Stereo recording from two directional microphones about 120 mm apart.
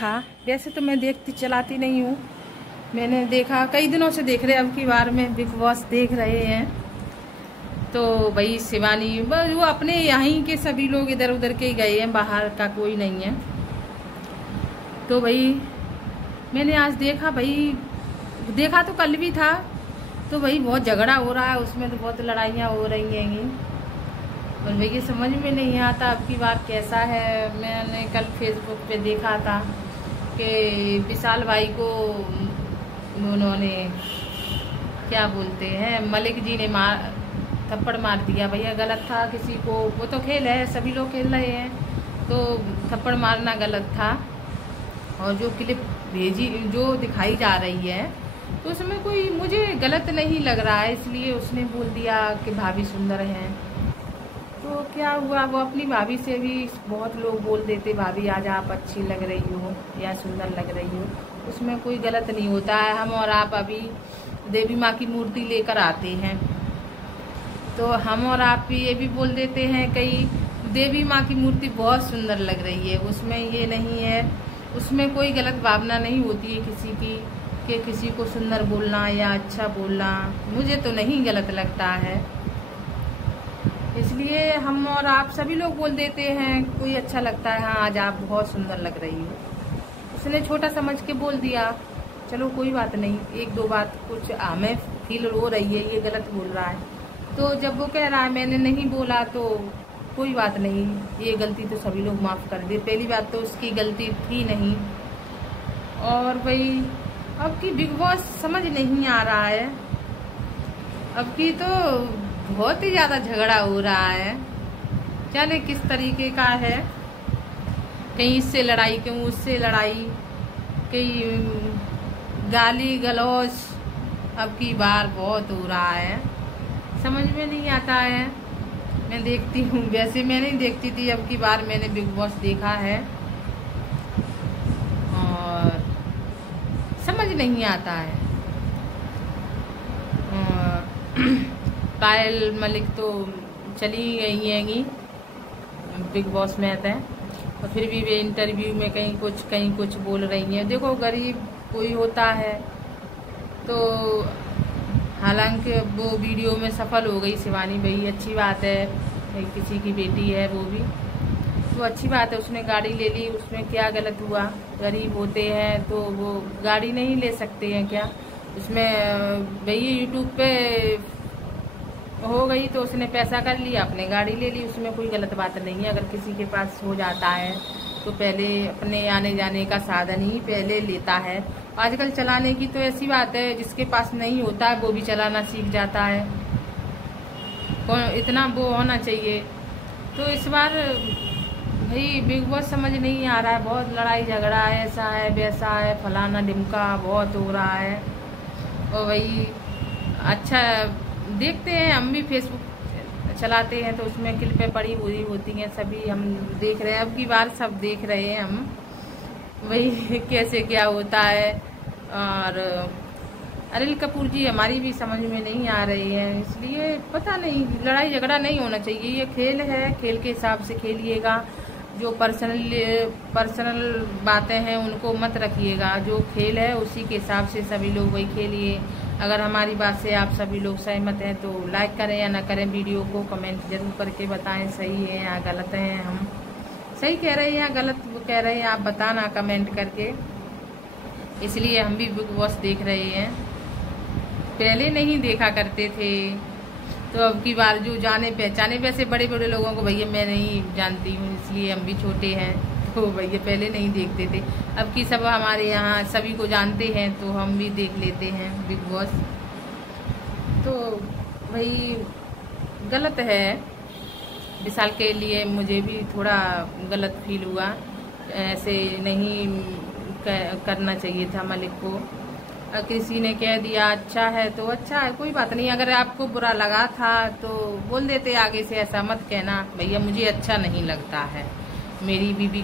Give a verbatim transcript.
हाँ, वैसे तो मैं देखती चलाती नहीं हूँ, मैंने देखा कई दिनों से देख रहे, अब की बार में बिग बॉस देख रहे हैं। तो भाई शिवानी वो अपने यहीं के सभी लोग इधर उधर के गए हैं, बाहर का कोई नहीं है। तो भाई मैंने आज देखा, भाई देखा तो कल भी था, तो भाई बहुत झगड़ा हो रहा है उसमें, तो बहुत लड़ाइयाँ हो रही हैं। और भाई ये समझ में नहीं आता अब की बार कैसा है। मैंने कल फेसबुक पे देखा था कि विशाल भाई को उन्होंने क्या बोलते हैं, मलिक जी ने मार थप्पड़ मार दिया। भैया गलत था, किसी को वो तो खेल है, सभी लोग खेल रहे हैं, तो थप्पड़ मारना गलत था। और जो क्लिप भेजी जो दिखाई जा रही है तो उसमें कोई मुझे गलत नहीं लग रहा है, इसलिए उसने बोल दिया कि भाभी सुंदर हैं। तो क्या हुआ, वो अपनी भाभी से भी बहुत लोग बोल देते भाभी आज आप अच्छी लग रही हो या सुंदर लग रही हो, उसमें कोई गलत नहीं होता है। हम और आप अभी देवी माँ की मूर्ति लेकर आते हैं, तो हम और आप भी ये भी बोल देते हैं कई देवी माँ की मूर्ति बहुत सुंदर लग रही है, उसमें ये नहीं है, उसमें कोई गलत भावना नहीं होती है किसी की कि किसी को सुंदर बोलना या अच्छा बोलना, मुझे तो नहीं गलत लगता है। इसलिए हम और आप सभी लोग बोल देते हैं, कोई अच्छा लगता है हाँ आज आप बहुत सुंदर लग रही हो, उसने छोटा समझ के बोल दिया, चलो कोई बात नहीं। एक दो बात कुछ हमें फील हो रही है ये गलत बोल रहा है, तो जब वो कह रहा है मैंने नहीं बोला तो कोई बात नहीं, ये गलती तो सभी लोग माफ़ कर दे। पहली बात तो उसकी गलती थी नहीं। और भाई अब की बिग बॉस समझ नहीं आ रहा है, अब की तो बहुत ही ज़्यादा झगड़ा हो रहा है, जाने किस तरीके का है, कहीं इससे लड़ाई कहीं उससे लड़ाई, कहीं गाली गलौज, अब की बार बहुत हो रहा है, समझ में नहीं आता है। मैं देखती हूँ, वैसे मैं नहीं देखती थी, अब की बार मैंने बिग बॉस देखा है और समझ नहीं आता है। पायल मलिक तो चली गई हैंगी बिग बॉस में आते हैं, और फिर भी वे इंटरव्यू में कहीं कुछ कहीं कुछ बोल रही हैं। देखो गरीब कोई होता है तो, हालांकि वो वीडियो में सफल हो गई शिवानी, भाई अच्छी बात है, किसी की बेटी है वो भी तो अच्छी बात है, उसने गाड़ी ले ली, उसमें क्या गलत हुआ। गरीब होते हैं तो वो गाड़ी नहीं ले सकते हैं क्या, उसमें भाई यूट्यूब पे हो गई तो उसने पैसा कर लिया, अपने गाड़ी ले ली, उसमें कोई गलत बात नहीं है। अगर किसी के पास हो जाता है तो पहले अपने आने जाने का साधन ही पहले लेता है। आजकल चलाने की तो ऐसी बात है, जिसके पास नहीं होता है वो भी चलाना सीख जाता है, कौन इतना वो होना चाहिए। तो इस बार भाई बिग बॉस समझ नहीं आ रहा है, बहुत लड़ाई झगड़ा है, ऐसा है वैसा है, फलाना ढिमका बहुत हो रहा है। और भाई अच्छा देखते हैं, हम भी फेसबुक चलाते हैं तो उसमें क्लिपें पड़ी हुई होती हैं, सभी हम देख रहे हैं, अब की बार सब देख रहे हैं हम वही कैसे क्या होता है। और अनिल कपूर जी हमारी भी समझ में नहीं आ रही है, इसलिए पता नहीं, लड़ाई झगड़ा नहीं होना चाहिए, ये खेल है, खेल के हिसाब से खेलिएगा। जो पर्सनल पर्सनल बातें हैं उनको मत रखिएगा, जो खेल है उसी के हिसाब से सभी लोग वही खेलिए। अगर हमारी बात से आप सभी लोग सहमत हैं तो लाइक करें या ना करें वीडियो को, कमेंट जरूर करके बताएं सही है या गलत है, हम सही कह रहे हैं या गलत कह रहे हैं, आप बताना कमेंट करके। इसलिए हम भी बिग बॉस देख रहे हैं, पहले नहीं देखा करते थे, तो अब की बार जो जाने पहचाने, वैसे बड़े बड़े लोगों को भैया मैं नहीं जानती हूँ, इसलिए हम भी छोटे हैं तो भैया पहले नहीं देखते थे, अब की सब हमारे यहाँ सभी को जानते हैं तो हम भी देख लेते हैं बिग बॉस। तो भाई गलत है, विशाल के लिए मुझे भी थोड़ा गलत फील हुआ, ऐसे नहीं करना चाहिए था मलिक को। किसी ने कह दिया अच्छा है तो अच्छा है, कोई बात नहीं, अगर आपको बुरा लगा था तो बोल देते आगे से, ऐसा मत कहना भैया मुझे अच्छा नहीं लगता है, मेरी बीबी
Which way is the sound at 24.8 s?
20° right (ahead or behind).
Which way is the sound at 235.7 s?
20° right (ahead or behind).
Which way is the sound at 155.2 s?
25° right (ahead or behind).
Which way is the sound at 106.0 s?
20° right (ahead or behind).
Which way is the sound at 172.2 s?
20° right (ahead or behind).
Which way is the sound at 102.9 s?
20° right (ahead or behind).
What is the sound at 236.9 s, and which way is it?
A woman's voice, 20° right (ahead or behind).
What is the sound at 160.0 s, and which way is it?
Speech, 10° right (ahead or behind).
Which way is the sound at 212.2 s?
15° right (ahead or behind).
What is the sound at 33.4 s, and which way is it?
Speech, 20° right (ahead or behind).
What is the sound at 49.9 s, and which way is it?
A woman's voice, 5° right (ahead or behind).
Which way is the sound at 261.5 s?
25° right (ahead or behind).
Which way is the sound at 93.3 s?
15° right (ahead or behind).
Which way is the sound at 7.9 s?
15° right (ahead or behind).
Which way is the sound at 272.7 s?
20° right (ahead or behind).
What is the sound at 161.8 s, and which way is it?
Speech, 20° right (ahead or behind).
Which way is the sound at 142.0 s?
10° right (ahead or behind).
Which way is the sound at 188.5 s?
15° right (ahead or behind).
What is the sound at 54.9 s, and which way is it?
Speech, 15° right (ahead or behind).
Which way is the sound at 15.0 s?
15° right (ahead or behind).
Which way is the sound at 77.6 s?
25° right (ahead or behind).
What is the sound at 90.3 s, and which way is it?
A woman's voice, 15° right (ahead or behind).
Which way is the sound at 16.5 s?
Centre (ahead or behind).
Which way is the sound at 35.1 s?
20° right (ahead or behind).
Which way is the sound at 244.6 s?
20° right (ahead or behind).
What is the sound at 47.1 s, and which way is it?
Speech, 15° right (ahead or behind).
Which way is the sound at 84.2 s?
20° right (ahead or behind).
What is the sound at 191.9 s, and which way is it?
A woman's voice, 5° right (ahead or behind).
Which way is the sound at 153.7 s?
25° right (ahead or behind).